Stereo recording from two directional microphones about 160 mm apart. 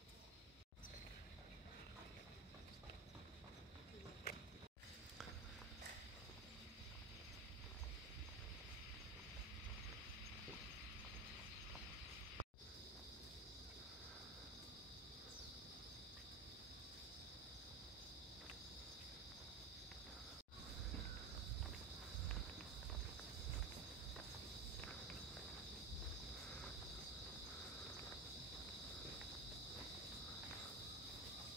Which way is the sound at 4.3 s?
65° left (ahead or behind).